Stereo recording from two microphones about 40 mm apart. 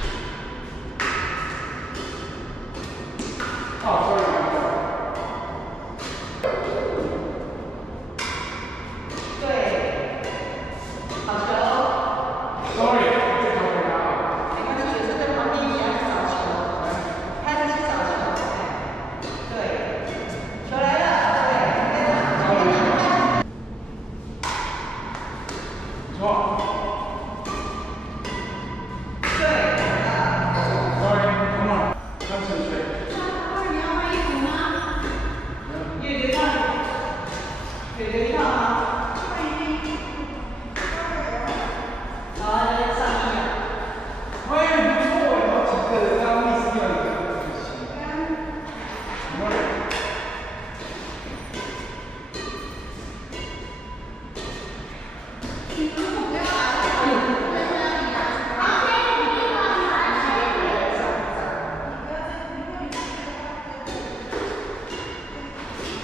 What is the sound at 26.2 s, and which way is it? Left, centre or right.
Basketball bounce, left.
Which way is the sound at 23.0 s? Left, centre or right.
Left.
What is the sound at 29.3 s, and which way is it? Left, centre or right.
Music, left.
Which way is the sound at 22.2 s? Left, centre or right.
Left.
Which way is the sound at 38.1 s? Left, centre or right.
Left.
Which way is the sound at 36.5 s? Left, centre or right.
Left.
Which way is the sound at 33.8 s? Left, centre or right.
Left.